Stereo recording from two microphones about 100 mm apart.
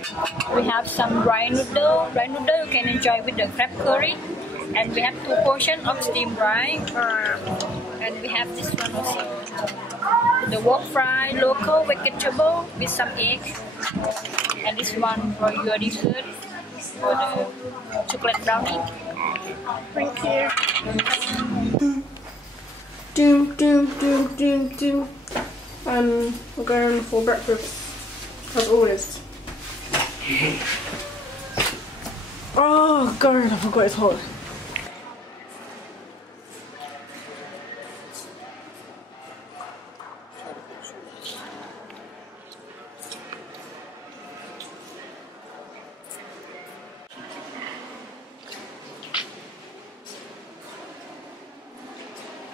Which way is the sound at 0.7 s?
20° left (ahead or behind).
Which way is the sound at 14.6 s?
15° left (ahead or behind).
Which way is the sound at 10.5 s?
15° left (ahead or behind).